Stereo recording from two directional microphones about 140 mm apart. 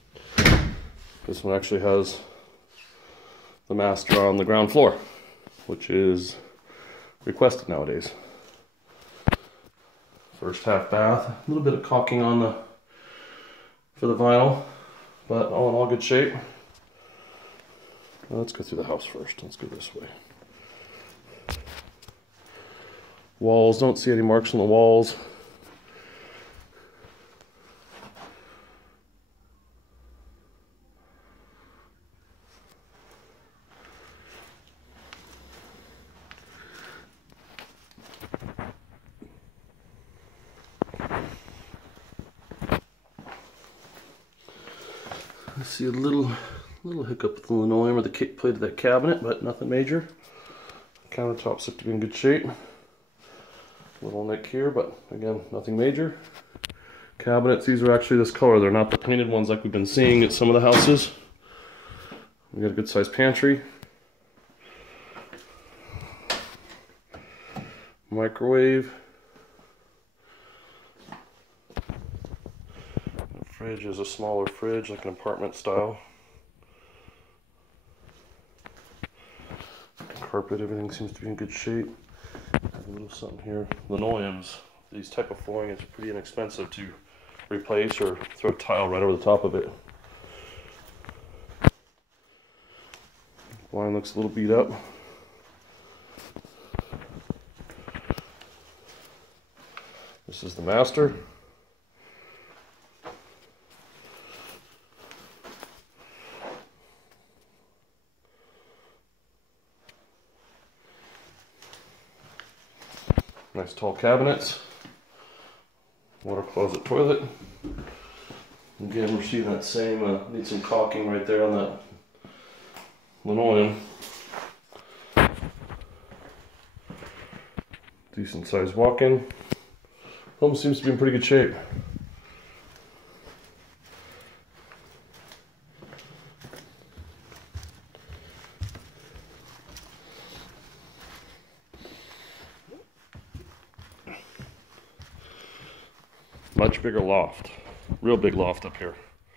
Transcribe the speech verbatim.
This one actually has the master on the ground floor, which is requested nowadays. First half bath, a little bit of caulking on the for the vinyl, but all in all good shape. Well, let's go through the house first. Let's go this way. Walls, don't see any marks on the walls. I see a little little hiccup with the linoleum or the kick plate of that cabinet, but nothing major. Countertops look to be in good shape. Little nick here, but again, nothing major. Cabinets, these are actually this color. They're not the painted ones like we've been seeing at some of the houses. We got a good sized pantry. Microwave. The fridge is a smaller fridge, like an apartment style. Carpet, everything seems to be in good shape. A little something here. Linoleums. These type of flooring is pretty inexpensive to replace or throw tile right over the top of it. Blind looks a little beat up. This is the master. Nice tall cabinets, water closet, toilet. Again, we're seeing that same, uh, need some caulking right there on that linoleum. Decent sized walk-in. Home seems to be in pretty good shape. Much bigger loft, real big loft up here.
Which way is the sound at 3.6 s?
25° left (ahead or behind).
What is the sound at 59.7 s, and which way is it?
Speech, 90° left.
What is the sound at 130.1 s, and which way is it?
Speech, 35° left (ahead or behind).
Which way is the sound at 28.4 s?
25° left (ahead or behind).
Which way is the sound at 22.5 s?
30° left (ahead or behind).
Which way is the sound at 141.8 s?
40° left (ahead or behind).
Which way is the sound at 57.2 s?
25° left (ahead or behind).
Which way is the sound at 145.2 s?
65° left (ahead or behind).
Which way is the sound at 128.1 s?
20° left (ahead or behind).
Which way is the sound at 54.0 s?
20° left (ahead or behind).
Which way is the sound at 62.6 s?
25° left (ahead or behind).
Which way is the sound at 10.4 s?
20° left (ahead or behind).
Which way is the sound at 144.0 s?
60° left (ahead or behind).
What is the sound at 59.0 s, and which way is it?
Speech, 40° left (ahead or behind).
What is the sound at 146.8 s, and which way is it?
Speech, 10° left (ahead or behind).